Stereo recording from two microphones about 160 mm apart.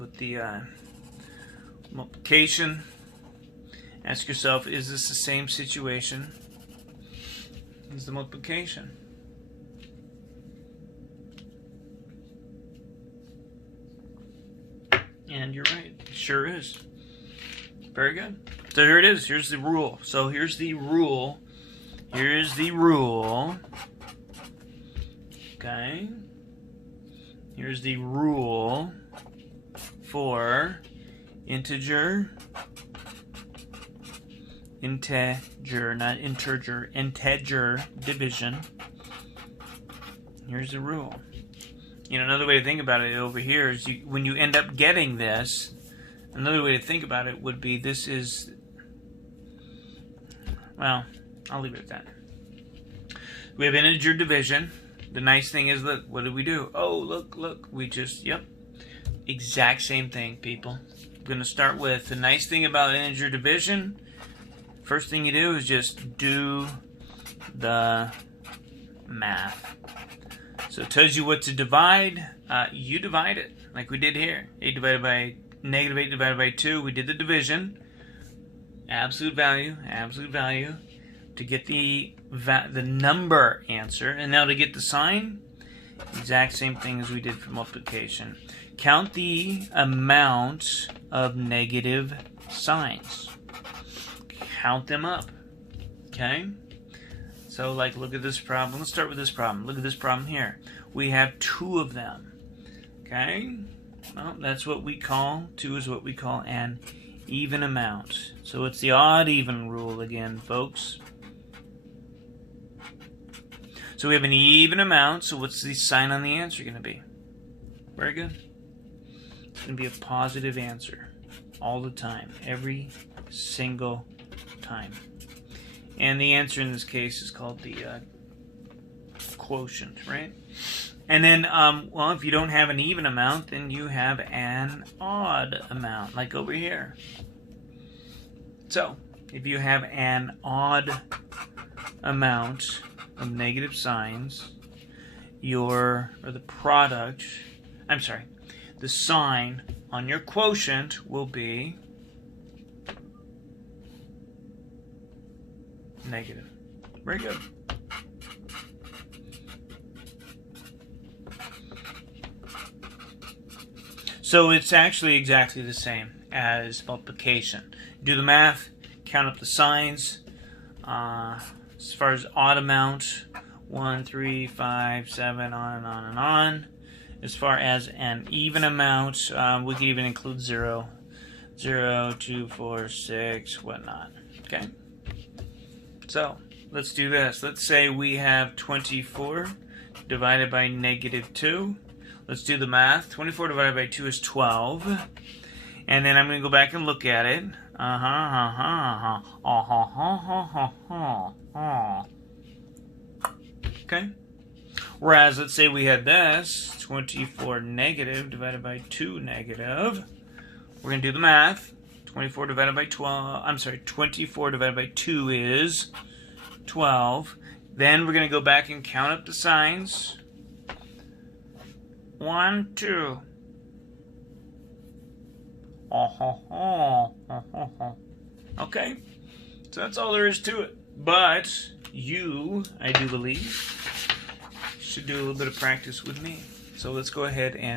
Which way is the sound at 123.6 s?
35° right (ahead or behind).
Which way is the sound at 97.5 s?
10° right (ahead or behind).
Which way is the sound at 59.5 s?
20° right (ahead or behind).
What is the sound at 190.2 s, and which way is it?
Speech, 25° right (ahead or behind).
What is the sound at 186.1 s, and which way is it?
Speech, 20° right (ahead or behind).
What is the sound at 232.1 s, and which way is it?
Speech, 25° right (ahead or behind).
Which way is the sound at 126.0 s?
30° right (ahead or behind).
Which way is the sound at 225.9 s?
15° right (ahead or behind).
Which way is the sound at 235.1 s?
20° right (ahead or behind).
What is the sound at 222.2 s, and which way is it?
Speech, 15° right (ahead or behind).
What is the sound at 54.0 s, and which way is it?
Speech, 20° right (ahead or behind).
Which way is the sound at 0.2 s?
15° right (ahead or behind).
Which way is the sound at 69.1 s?
25° right (ahead or behind).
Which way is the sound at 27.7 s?
15° right (ahead or behind).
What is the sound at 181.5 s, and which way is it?
Speech, 35° right (ahead or behind).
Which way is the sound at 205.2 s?
40° right (ahead or behind).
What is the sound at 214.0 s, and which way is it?
Speech, 25° right (ahead or behind).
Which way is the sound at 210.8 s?
15° right (ahead or behind).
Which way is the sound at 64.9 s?
20° right (ahead or behind).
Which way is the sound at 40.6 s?
35° right (ahead or behind).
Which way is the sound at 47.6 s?
30° right (ahead or behind).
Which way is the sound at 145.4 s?
20° right (ahead or behind).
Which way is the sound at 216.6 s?
35° right (ahead or behind).